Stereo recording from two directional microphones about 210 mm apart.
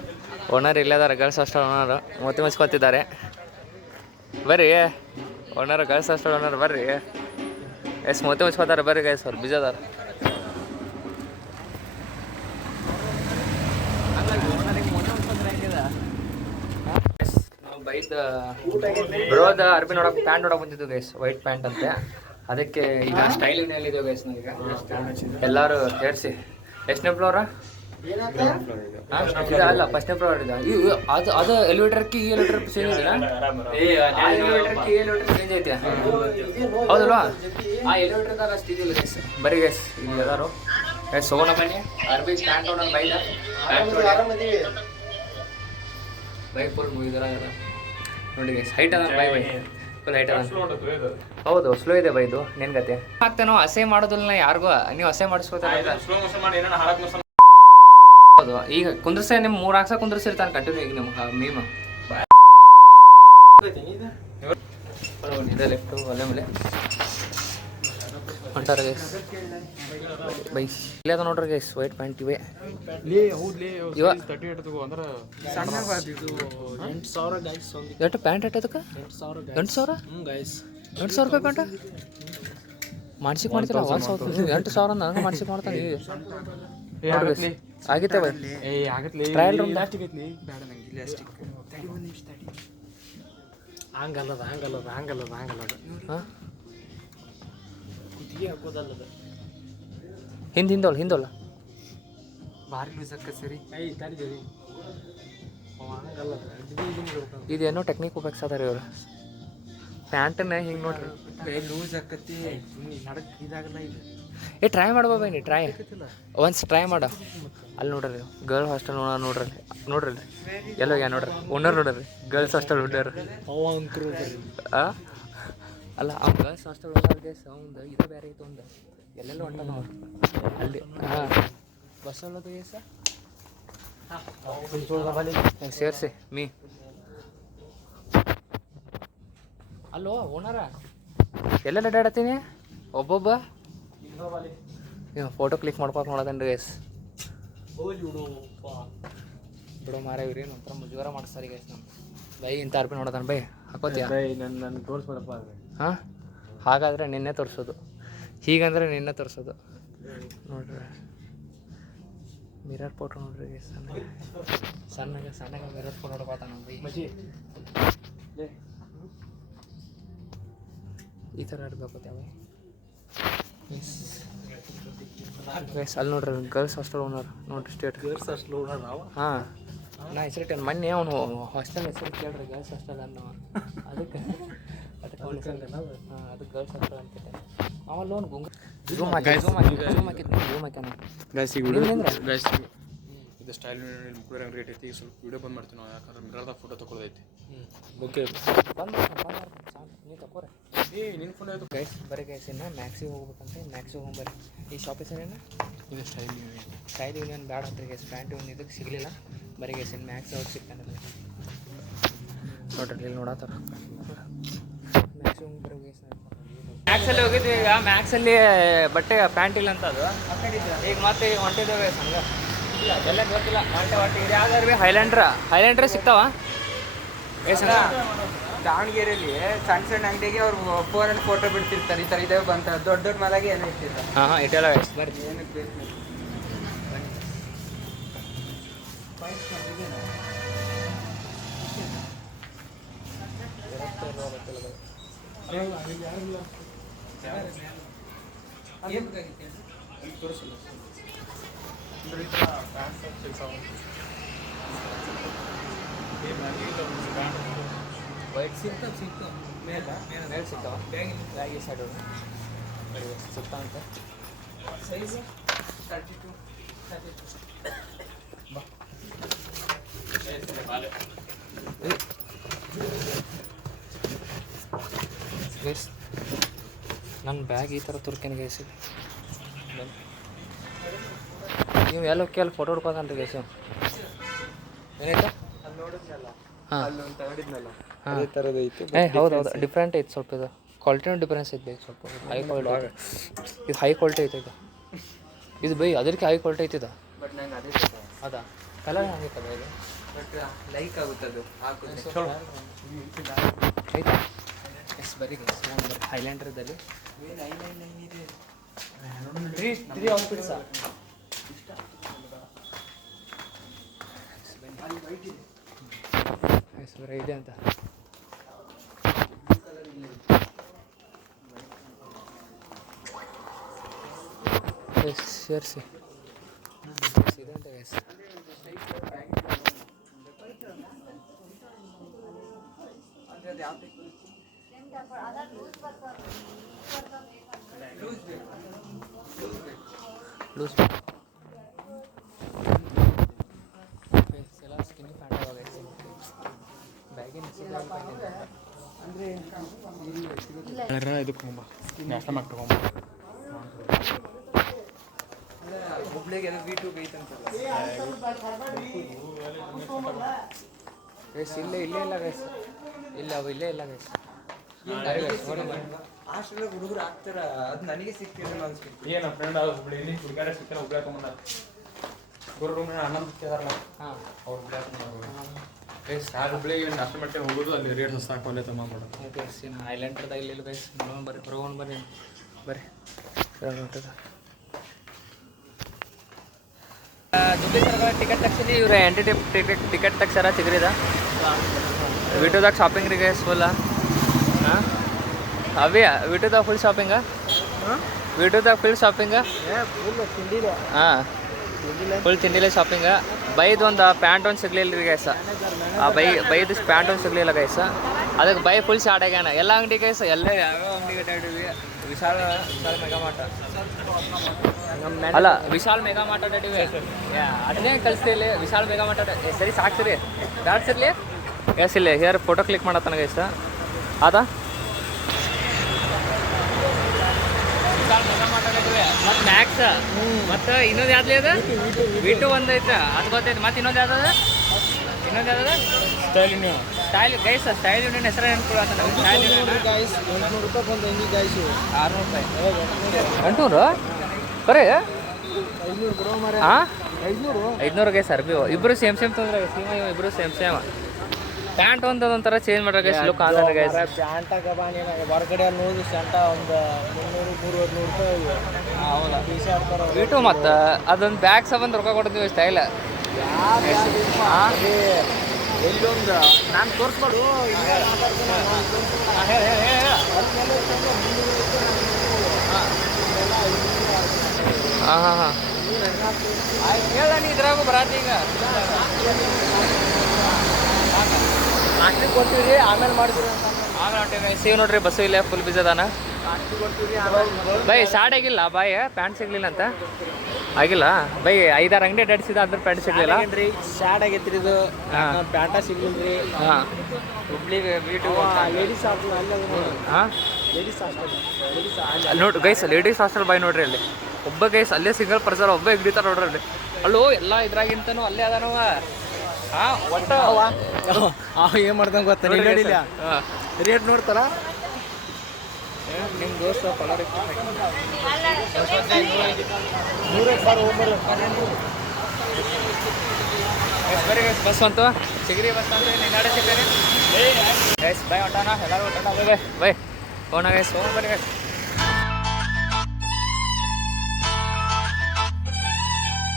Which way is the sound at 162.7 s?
15° left (ahead or behind).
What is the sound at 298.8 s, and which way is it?
Speech, 15° left (ahead or behind).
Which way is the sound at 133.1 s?
10° right (ahead or behind).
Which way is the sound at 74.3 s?
35° right (ahead or behind).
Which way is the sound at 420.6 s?
15° left (ahead or behind).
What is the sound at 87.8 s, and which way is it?
Speech, 15° left (ahead or behind).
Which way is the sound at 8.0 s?
15° left (ahead or behind).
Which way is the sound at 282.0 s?
5° left (ahead or behind).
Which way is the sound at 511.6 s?
55° left (ahead or behind).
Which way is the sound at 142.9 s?
25° left (ahead or behind).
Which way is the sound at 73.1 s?
35° right (ahead or behind).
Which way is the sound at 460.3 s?
Centre (ahead or behind).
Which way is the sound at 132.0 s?
20° right (ahead or behind).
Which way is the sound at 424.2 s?
20° right (ahead or behind).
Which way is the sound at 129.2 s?
20° right (ahead or behind).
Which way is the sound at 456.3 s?
25° left (ahead or behind).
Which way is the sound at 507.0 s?
25° right (ahead or behind).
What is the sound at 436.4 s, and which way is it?
Speech, 35° left (ahead or behind).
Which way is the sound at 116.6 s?
35° left (ahead or behind).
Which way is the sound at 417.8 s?
20° left (ahead or behind).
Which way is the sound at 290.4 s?
25° right (ahead or behind).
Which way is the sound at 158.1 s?
30° left (ahead or behind).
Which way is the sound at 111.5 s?
10° left (ahead or behind).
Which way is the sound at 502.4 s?
5° right (ahead or behind).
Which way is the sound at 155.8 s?
25° left (ahead or behind).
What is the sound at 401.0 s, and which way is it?
Speech, 20° right (ahead or behind).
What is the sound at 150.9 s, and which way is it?
Speech, 10° right (ahead or behind).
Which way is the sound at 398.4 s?
15° right (ahead or behind).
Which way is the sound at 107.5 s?
5° left (ahead or behind).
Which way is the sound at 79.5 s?
40° left (ahead or behind).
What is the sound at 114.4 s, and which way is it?
Speech, 35° left (ahead or behind).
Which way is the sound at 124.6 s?
10° left (ahead or behind).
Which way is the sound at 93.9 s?
45° left (ahead or behind).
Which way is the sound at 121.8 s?
10° left (ahead or behind).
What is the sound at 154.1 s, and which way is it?
Speech, centre (ahead or behind).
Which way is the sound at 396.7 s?
20° right (ahead or behind).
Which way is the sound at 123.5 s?
40° right (ahead or behind).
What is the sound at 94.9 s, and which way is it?
Speech, 10° left (ahead or behind).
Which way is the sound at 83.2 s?
25° left (ahead or behind).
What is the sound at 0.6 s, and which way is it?
Speech, 35° left (ahead or behind).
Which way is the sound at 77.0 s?
25° left (ahead or behind).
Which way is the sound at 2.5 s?
35° left (ahead or behind).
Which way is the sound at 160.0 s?
10° left (ahead or behind).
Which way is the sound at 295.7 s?
Centre (ahead or behind).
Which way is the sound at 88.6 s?
25° right (ahead or behind).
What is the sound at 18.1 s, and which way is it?
Speech, centre (ahead or behind).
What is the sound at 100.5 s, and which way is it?
Speech, 10° left (ahead or behind).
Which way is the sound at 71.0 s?
5° left (ahead or behind).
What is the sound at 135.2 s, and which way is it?
Speech, 15° right (ahead or behind).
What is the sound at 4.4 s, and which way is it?
A man's voice, 25° left (ahead or behind).